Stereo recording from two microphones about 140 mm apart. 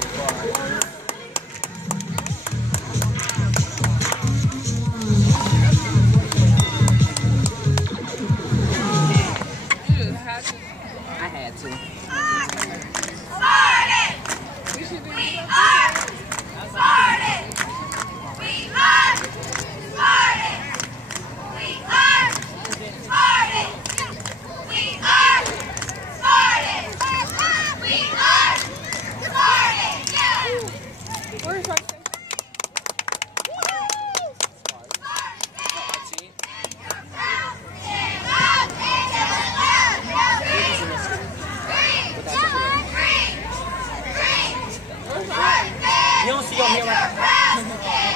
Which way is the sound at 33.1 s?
60° left (ahead or behind).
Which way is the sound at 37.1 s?
20° right (ahead or behind).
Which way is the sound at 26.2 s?
10° right (ahead or behind).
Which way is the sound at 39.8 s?
25° right (ahead or behind).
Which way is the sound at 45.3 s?
15° right (ahead or behind).